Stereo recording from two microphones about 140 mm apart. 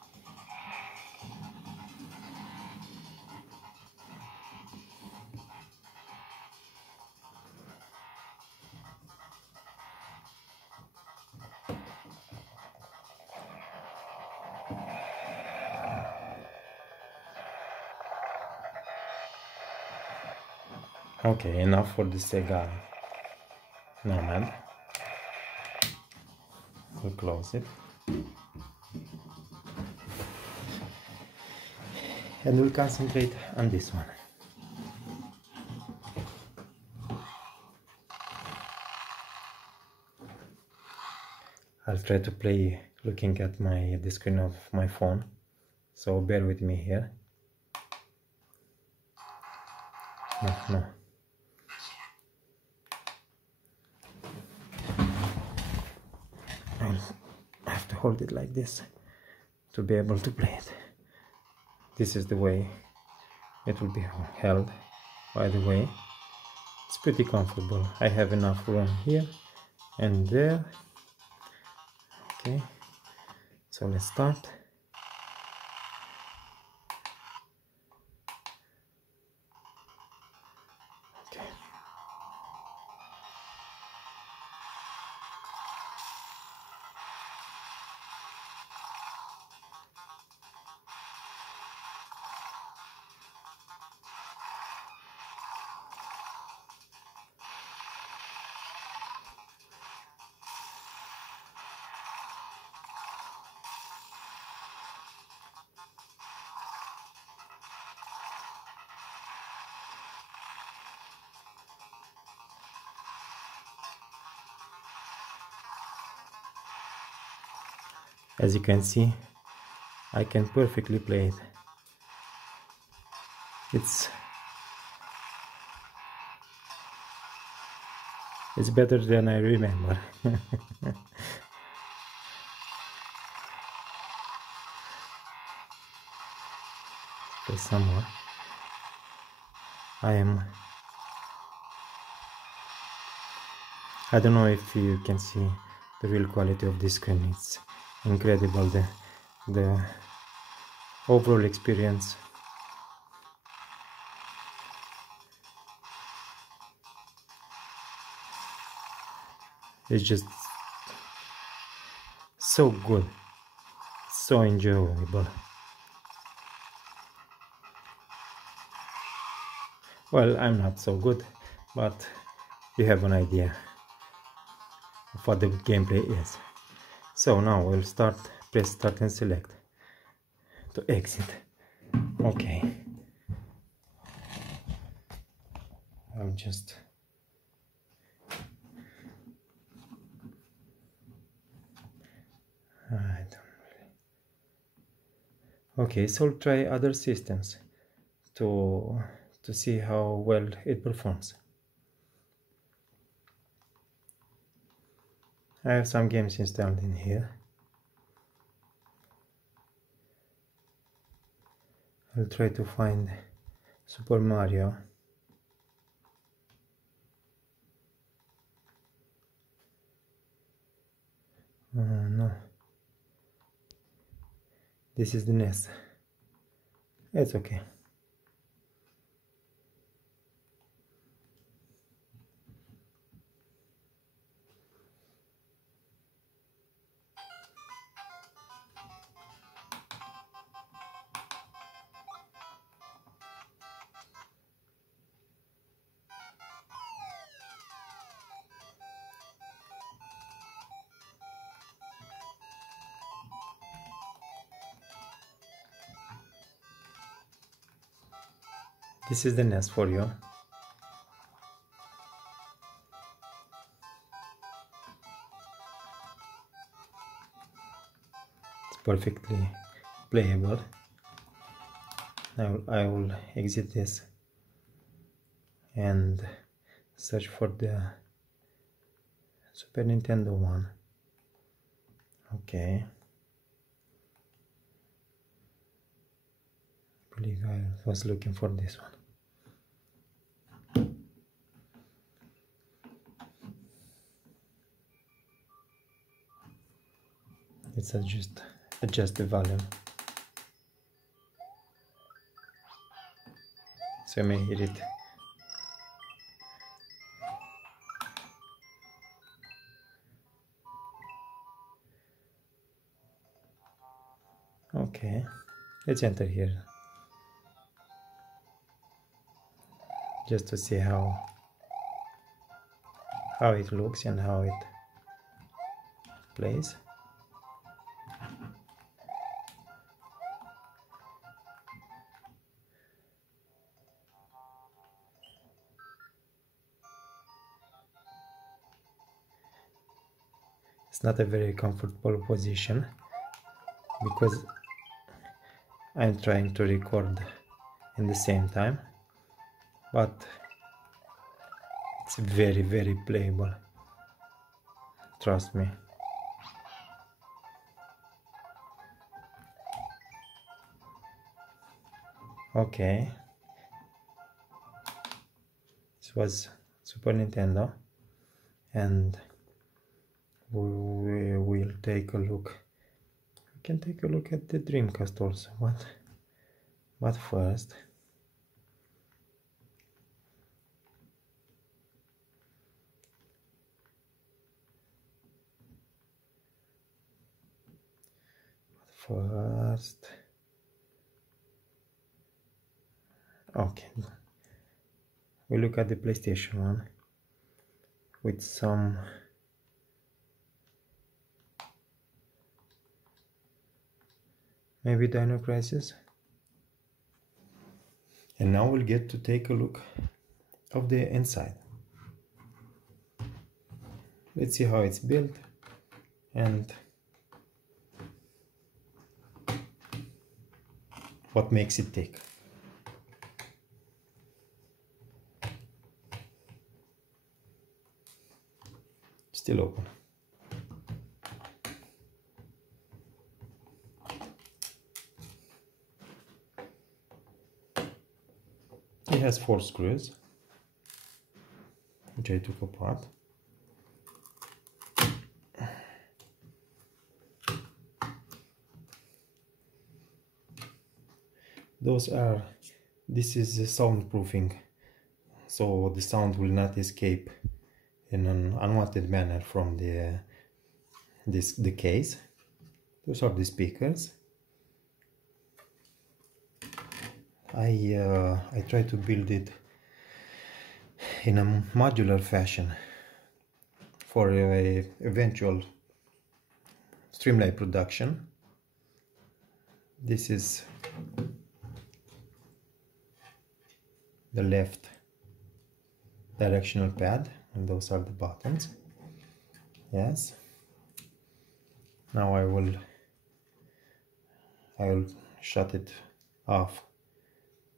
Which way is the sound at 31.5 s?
40° right (ahead or behind).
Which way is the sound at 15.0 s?
5° right (ahead or behind).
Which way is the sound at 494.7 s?
70° right (ahead or behind).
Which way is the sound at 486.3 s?
75° right (ahead or behind).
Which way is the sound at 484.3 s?
75° right (ahead or behind).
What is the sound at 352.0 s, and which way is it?
Speech, centre (ahead or behind).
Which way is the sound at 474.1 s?
90° right.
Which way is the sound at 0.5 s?
15° right (ahead or behind).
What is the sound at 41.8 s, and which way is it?
Speech, 10° right (ahead or behind).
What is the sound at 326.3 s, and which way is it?
Speech, centre (ahead or behind).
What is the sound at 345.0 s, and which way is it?
Chicken, centre (ahead or behind).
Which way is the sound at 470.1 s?
90° right.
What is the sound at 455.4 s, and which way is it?
Speech, 75° right (ahead or behind).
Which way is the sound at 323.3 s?
5° right (ahead or behind).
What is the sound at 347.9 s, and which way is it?
Speech, centre (ahead or behind).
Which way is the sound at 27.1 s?
15° right (ahead or behind).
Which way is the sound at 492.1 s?
90° right.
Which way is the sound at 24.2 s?
5° right (ahead or behind).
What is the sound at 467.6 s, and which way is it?
Speech, 90° right.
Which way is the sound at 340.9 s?
Centre (ahead or behind).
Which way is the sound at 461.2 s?
80° right.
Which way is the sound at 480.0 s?
90° right.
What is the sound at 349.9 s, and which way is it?
Speech, centre (ahead or behind).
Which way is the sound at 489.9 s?
80° right.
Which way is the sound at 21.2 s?
Centre (ahead or behind).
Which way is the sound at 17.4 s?
10° right (ahead or behind).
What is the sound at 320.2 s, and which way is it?
Speech, 5° right (ahead or behind).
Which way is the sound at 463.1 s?
80° right.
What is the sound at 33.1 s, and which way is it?
Speech, 10° right (ahead or behind).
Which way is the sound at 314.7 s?
Centre (ahead or behind).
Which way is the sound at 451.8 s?
65° right (ahead or behind).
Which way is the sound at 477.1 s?
90° right.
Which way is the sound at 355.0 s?
Centre (ahead or behind).